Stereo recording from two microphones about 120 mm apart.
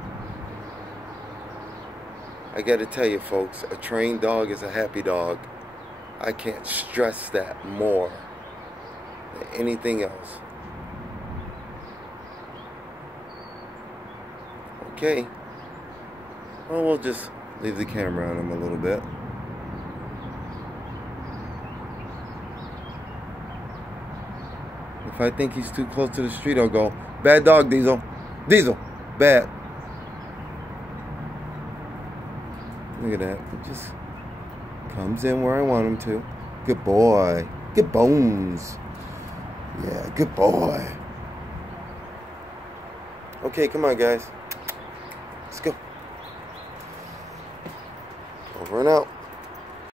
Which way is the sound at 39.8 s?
25° right (ahead or behind).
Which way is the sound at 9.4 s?
10° right (ahead or behind).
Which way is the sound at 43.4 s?
20° right (ahead or behind).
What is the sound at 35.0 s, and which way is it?
Speech, 20° right (ahead or behind).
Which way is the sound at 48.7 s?
30° right (ahead or behind).